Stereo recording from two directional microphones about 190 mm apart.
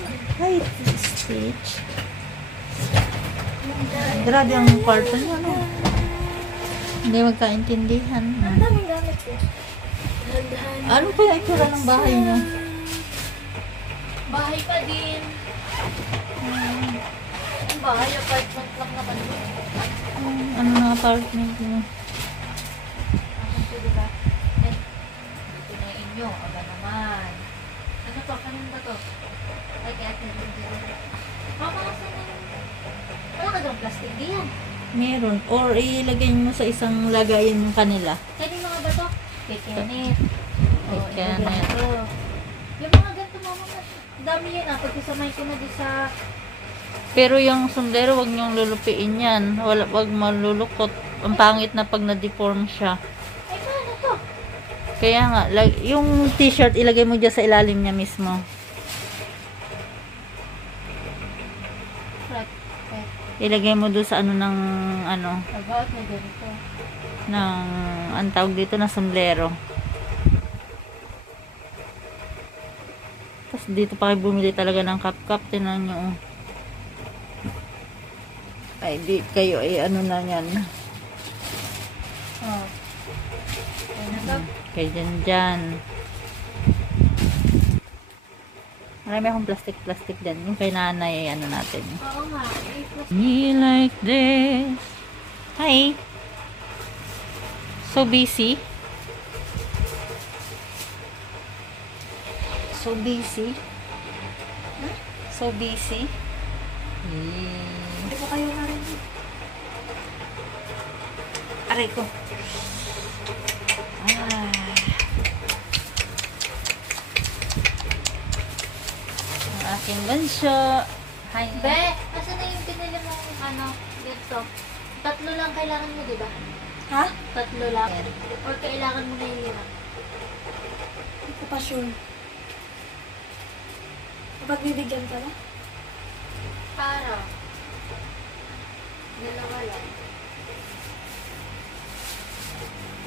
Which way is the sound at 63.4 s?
10° left (ahead or behind).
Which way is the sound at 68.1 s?
10° left (ahead or behind).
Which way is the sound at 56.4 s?
20° left (ahead or behind).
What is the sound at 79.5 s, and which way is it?
Speech, 5° left (ahead or behind).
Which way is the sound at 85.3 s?
10° left (ahead or behind).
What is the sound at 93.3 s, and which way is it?
Speech, centre (ahead or behind).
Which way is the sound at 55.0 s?
Centre (ahead or behind).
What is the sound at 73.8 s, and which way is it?
Speech, 5° left (ahead or behind).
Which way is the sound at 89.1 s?
10° left (ahead or behind).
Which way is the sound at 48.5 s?
Centre (ahead or behind).